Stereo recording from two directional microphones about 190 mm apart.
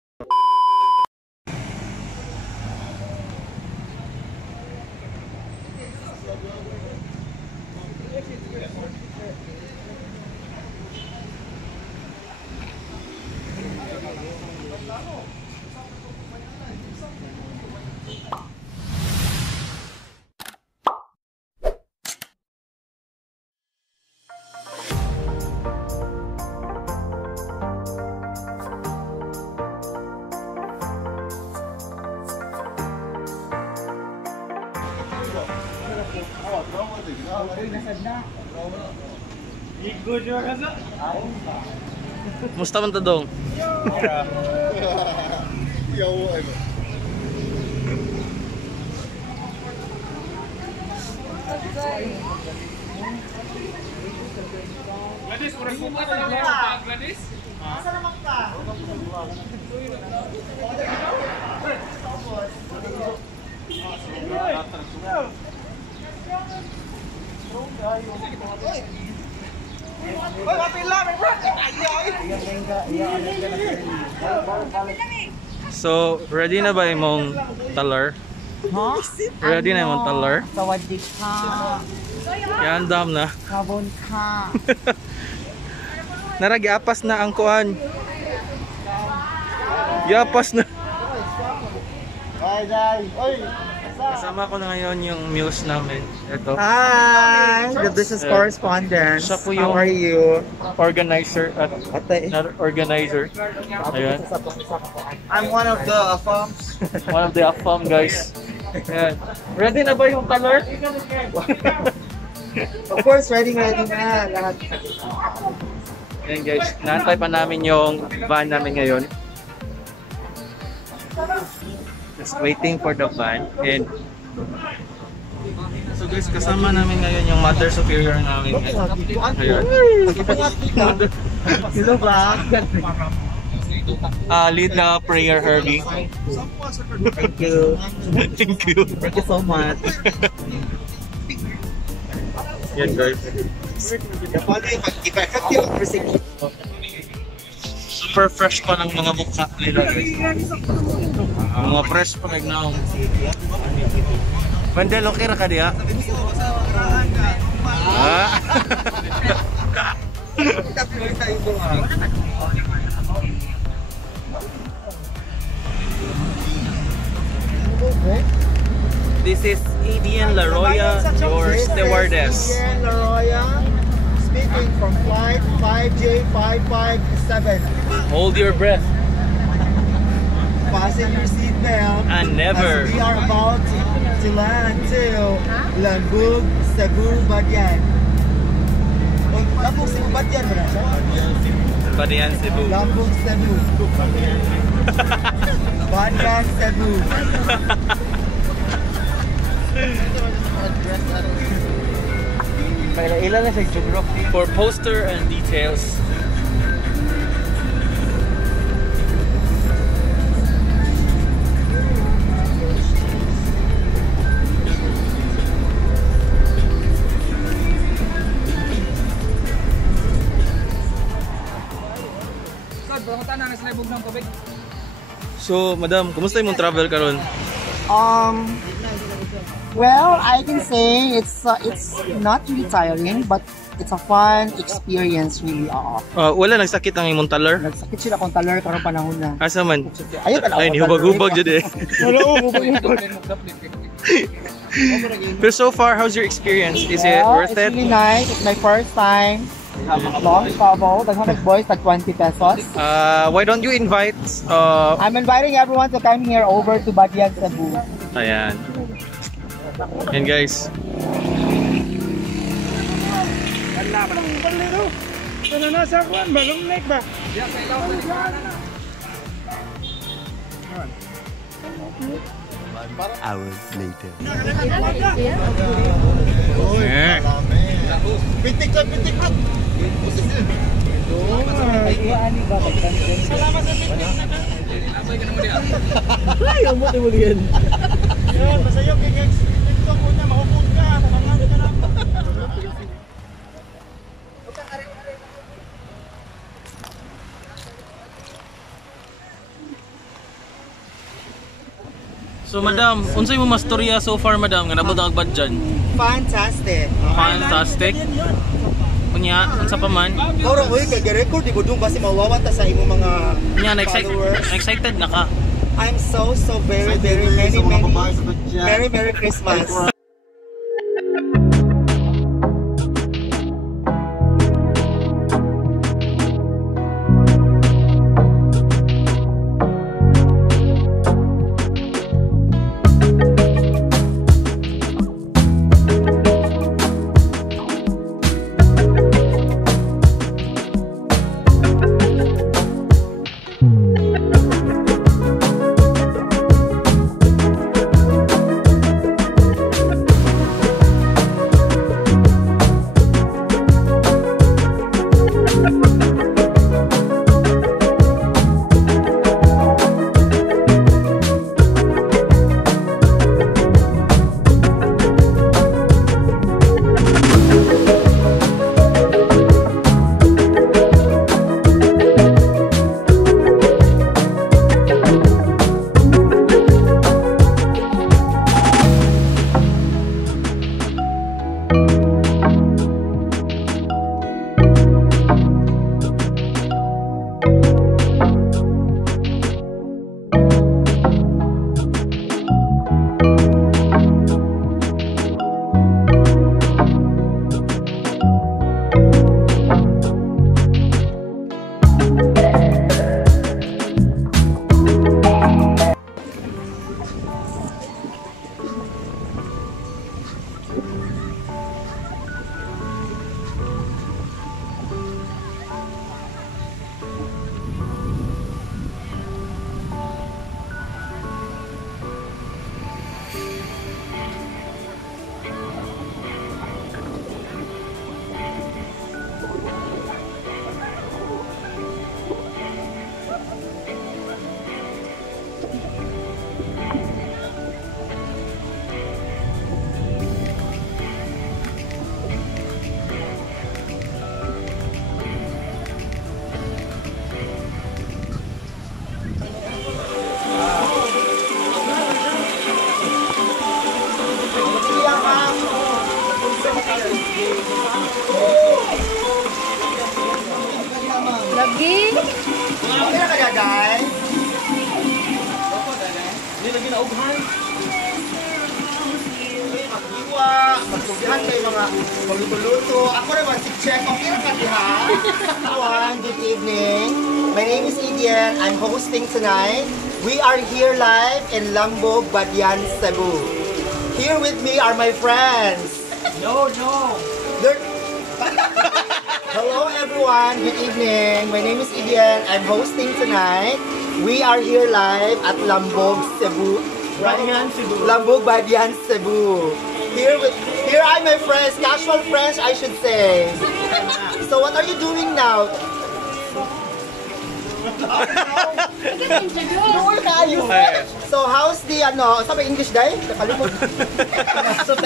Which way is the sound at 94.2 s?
15° right (ahead or behind).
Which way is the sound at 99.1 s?
5° left (ahead or behind).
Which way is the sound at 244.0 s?
Centre (ahead or behind).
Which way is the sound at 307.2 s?
5° left (ahead or behind).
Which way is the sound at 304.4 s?
5° left (ahead or behind).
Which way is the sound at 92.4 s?
45° left (ahead or behind).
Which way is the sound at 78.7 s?
20° left (ahead or behind).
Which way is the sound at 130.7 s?
25° left (ahead or behind).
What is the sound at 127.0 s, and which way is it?
Speech, 5° left (ahead or behind).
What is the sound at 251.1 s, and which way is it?
Speech, 10° left (ahead or behind).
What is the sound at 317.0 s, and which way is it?
Speech, 10° right (ahead or behind).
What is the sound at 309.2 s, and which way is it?
Speech, 5° left (ahead or behind).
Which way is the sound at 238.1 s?
15° left (ahead or behind).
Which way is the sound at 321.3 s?
Centre (ahead or behind).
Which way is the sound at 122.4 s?
10° right (ahead or behind).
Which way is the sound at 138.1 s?
35° right (ahead or behind).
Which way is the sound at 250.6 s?
20° left (ahead or behind).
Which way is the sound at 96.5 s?
15° right (ahead or behind).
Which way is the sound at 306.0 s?
5° right (ahead or behind).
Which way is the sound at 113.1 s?
10° right (ahead or behind).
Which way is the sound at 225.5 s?
5° right (ahead or behind).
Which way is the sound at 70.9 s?
30° left (ahead or behind).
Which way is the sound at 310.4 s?
15° right (ahead or behind).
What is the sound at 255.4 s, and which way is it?
Speech, 35° left (ahead or behind).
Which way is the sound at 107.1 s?
15° left (ahead or behind).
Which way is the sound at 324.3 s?
Centre (ahead or behind).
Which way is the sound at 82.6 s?
Centre (ahead or behind).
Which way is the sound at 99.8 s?
15° right (ahead or behind).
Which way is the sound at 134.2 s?
25° right (ahead or behind).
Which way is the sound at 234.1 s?
5° left (ahead or behind).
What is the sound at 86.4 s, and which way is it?
Speech, 5° left (ahead or behind).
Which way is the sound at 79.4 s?
5° left (ahead or behind).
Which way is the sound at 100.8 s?
10° left (ahead or behind).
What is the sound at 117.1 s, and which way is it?
Speech, centre (ahead or behind).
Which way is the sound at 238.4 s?
Centre (ahead or behind).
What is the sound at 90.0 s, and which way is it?
Speech, 5° left (ahead or behind).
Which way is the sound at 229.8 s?
10° left (ahead or behind).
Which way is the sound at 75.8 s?
5° left (ahead or behind).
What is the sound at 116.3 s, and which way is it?
Speech, centre (ahead or behind).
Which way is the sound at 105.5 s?
20° right (ahead or behind).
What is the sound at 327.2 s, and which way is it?
Music, centre (ahead or behind).